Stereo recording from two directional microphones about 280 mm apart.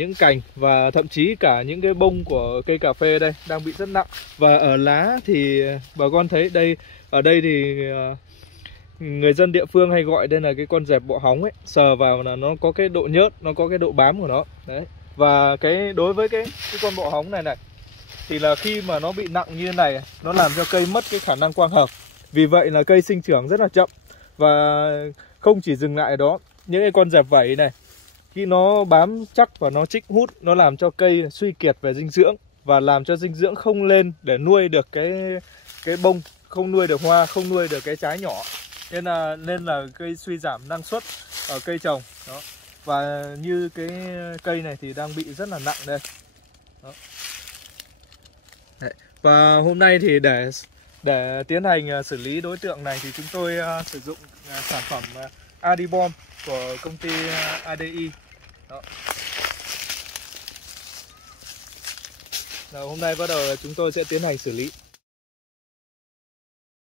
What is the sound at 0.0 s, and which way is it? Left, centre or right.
Speech, left.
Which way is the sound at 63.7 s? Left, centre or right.
Left.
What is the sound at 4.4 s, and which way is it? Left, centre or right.
Speech, left.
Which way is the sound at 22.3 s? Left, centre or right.
Left.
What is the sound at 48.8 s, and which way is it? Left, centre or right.
Speech, left.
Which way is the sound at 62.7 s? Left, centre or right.
Centre.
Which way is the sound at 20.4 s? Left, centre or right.
Centre.